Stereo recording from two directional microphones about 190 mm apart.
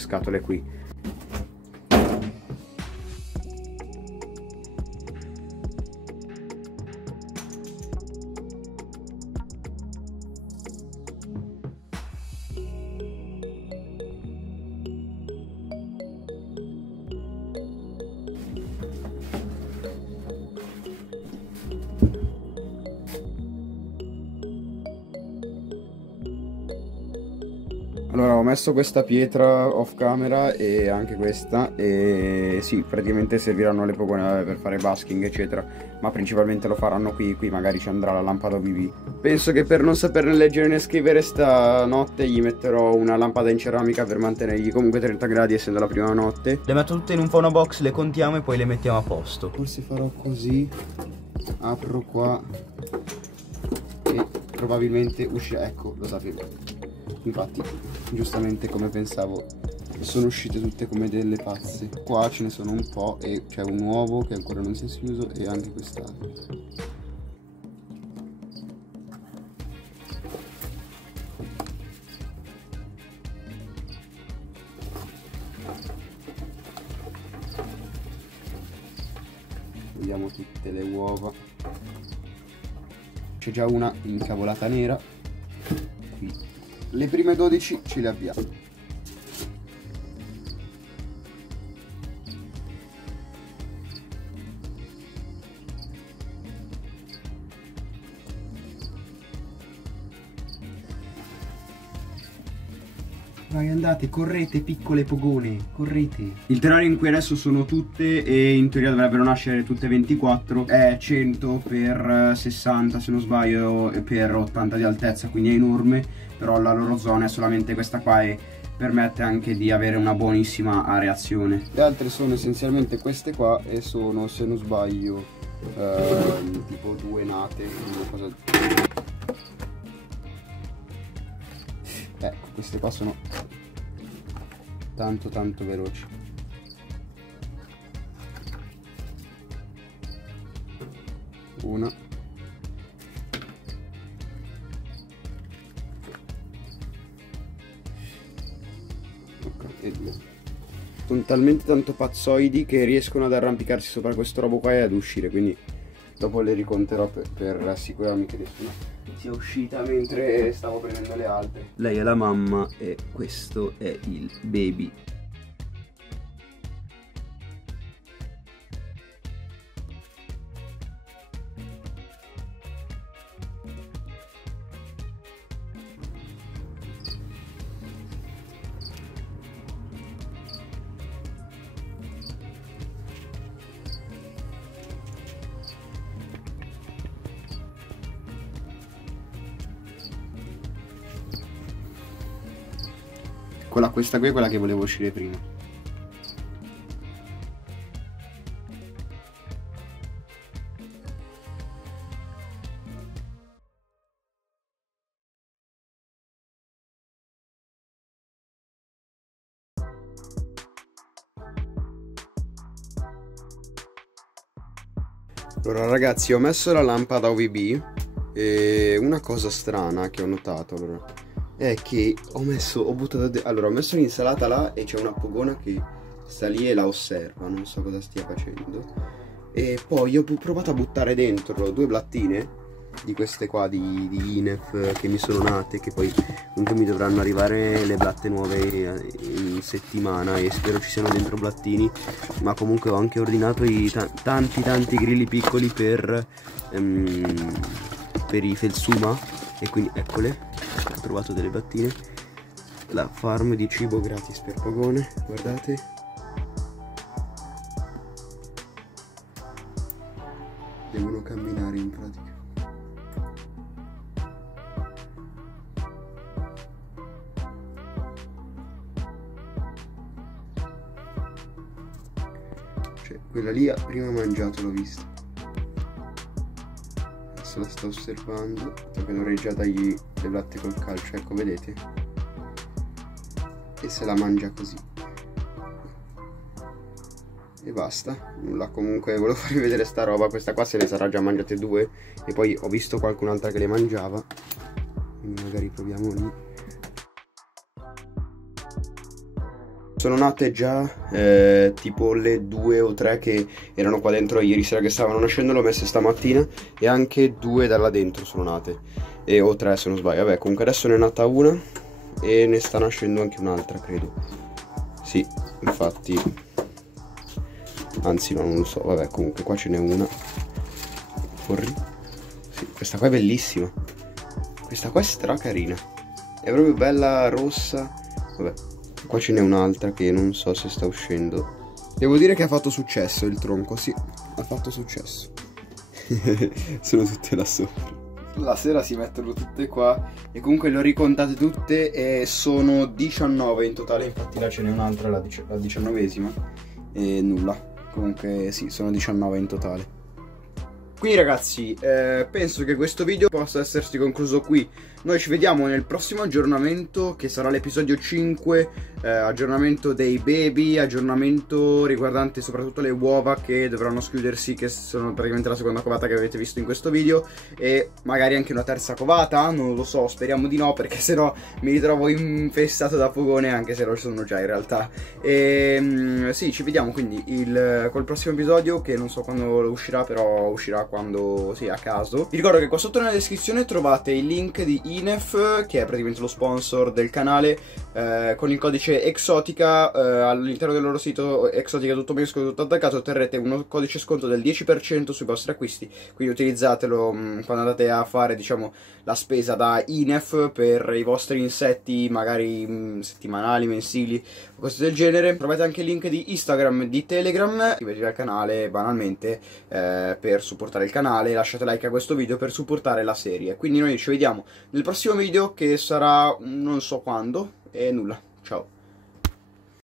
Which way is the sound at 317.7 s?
Centre (ahead or behind).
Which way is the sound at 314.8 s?
Centre (ahead or behind).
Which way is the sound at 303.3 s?
5° right (ahead or behind).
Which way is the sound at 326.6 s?
5° right (ahead or behind).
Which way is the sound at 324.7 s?
5° right (ahead or behind).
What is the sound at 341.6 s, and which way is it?
Speech, 15° left (ahead or behind).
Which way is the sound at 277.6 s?
Centre (ahead or behind).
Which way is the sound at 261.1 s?
Centre (ahead or behind).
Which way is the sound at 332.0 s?
10° left (ahead or behind).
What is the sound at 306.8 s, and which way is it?
Speech, 10° left (ahead or behind).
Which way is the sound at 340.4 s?
10° right (ahead or behind).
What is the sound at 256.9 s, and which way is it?
Music, centre (ahead or behind).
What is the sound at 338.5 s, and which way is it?
Speech, 10° right (ahead or behind).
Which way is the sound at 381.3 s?
Centre (ahead or behind).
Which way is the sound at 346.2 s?
Centre (ahead or behind).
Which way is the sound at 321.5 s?
Centre (ahead or behind).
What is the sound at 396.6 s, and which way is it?
Speech, 5° right (ahead or behind).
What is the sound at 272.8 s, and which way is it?
Music, centre (ahead or behind).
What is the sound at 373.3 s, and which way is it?
Speech, 5° right (ahead or behind).